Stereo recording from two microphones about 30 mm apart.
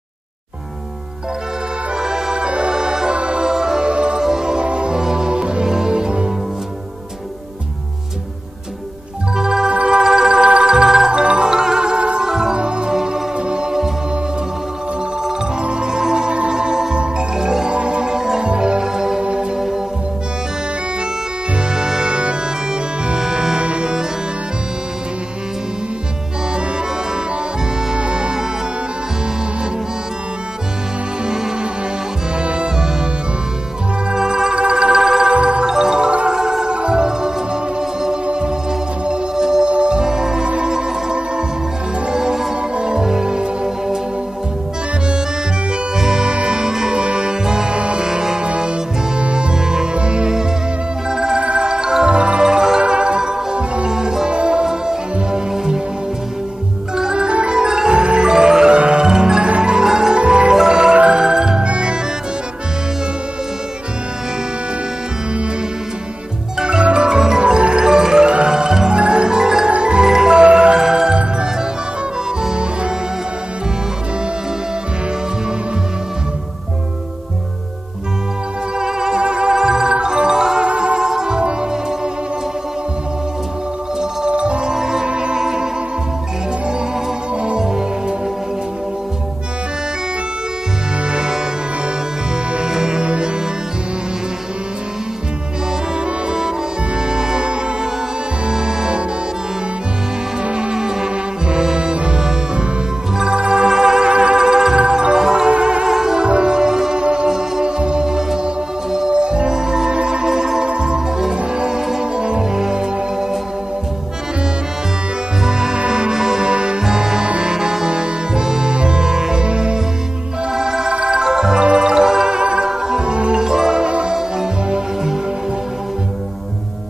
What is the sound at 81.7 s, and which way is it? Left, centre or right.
Music, right.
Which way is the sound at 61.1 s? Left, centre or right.
Right.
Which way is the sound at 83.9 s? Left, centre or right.
Right.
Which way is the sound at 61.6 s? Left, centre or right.
Right.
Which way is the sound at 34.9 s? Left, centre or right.
Right.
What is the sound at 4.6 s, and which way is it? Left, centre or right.
Music, right.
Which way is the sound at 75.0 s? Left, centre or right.
Right.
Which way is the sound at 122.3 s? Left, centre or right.
Right.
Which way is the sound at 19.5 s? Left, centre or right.
Centre.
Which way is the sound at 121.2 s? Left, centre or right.
Right.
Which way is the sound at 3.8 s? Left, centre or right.
Right.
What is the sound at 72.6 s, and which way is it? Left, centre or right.
Music, right.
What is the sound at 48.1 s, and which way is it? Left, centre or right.
Music, right.